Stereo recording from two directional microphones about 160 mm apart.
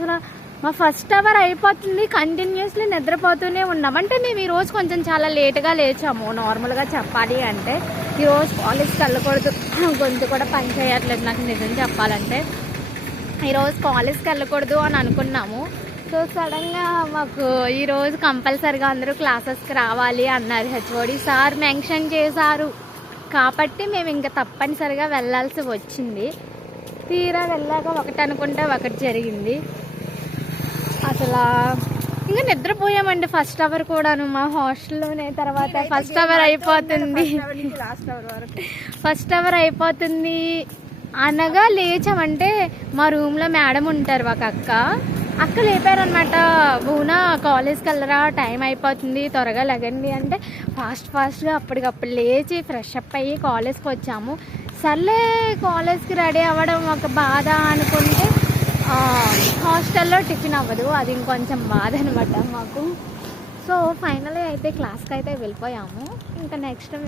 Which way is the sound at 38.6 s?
Centre (ahead or behind).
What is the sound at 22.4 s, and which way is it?
A woman's voice, 5° left (ahead or behind).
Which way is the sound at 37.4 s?
10° left (ahead or behind).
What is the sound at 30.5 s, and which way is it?
Vehicle, 90° left.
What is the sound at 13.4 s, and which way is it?
Speech, 5° right (ahead or behind).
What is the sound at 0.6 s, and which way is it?
Speech, 10° left (ahead or behind).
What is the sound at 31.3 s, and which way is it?
A woman's voice, 5° left (ahead or behind).